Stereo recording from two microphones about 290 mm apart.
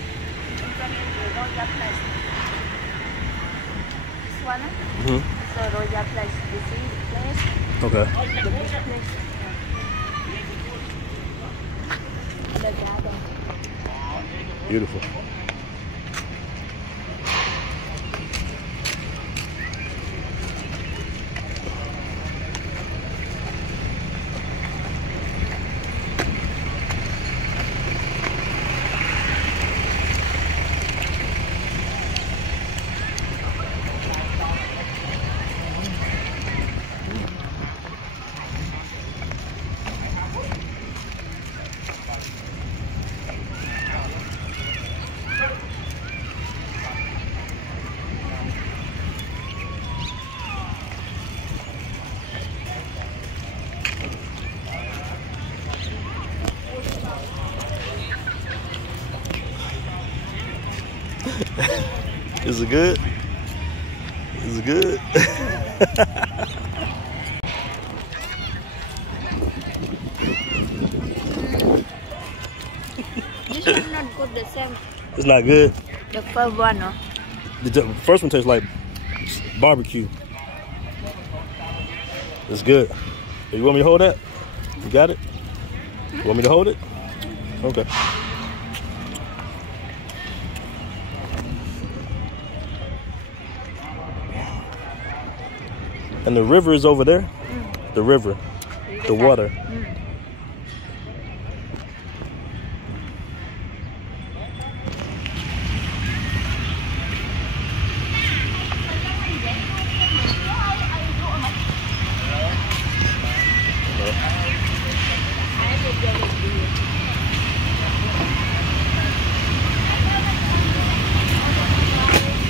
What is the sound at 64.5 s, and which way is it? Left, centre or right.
Speech, centre.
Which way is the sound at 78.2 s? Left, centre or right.
Left.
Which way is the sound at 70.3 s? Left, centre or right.
Left.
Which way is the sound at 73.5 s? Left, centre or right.
Centre.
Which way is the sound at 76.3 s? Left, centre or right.
Centre.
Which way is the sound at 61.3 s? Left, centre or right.
Centre.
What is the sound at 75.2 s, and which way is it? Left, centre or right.
Speech, left.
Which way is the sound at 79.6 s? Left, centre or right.
Centre.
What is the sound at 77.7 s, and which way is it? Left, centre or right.
Speech, centre.